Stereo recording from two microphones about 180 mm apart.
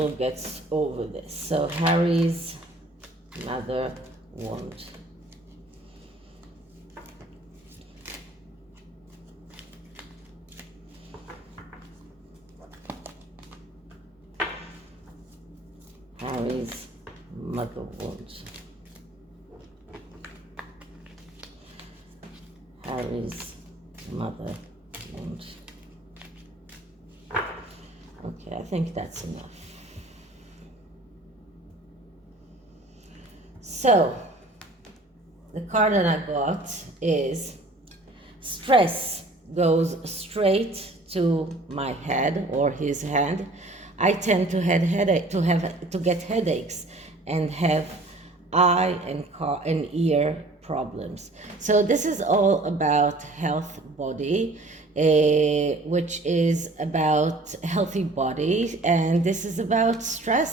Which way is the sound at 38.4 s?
30° right (ahead or behind).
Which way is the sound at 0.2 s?
35° right (ahead or behind).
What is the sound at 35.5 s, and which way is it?
Speech, 40° right (ahead or behind).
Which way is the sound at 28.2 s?
40° right (ahead or behind).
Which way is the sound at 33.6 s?
40° right (ahead or behind).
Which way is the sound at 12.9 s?
10° right (ahead or behind).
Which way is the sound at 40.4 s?
35° right (ahead or behind).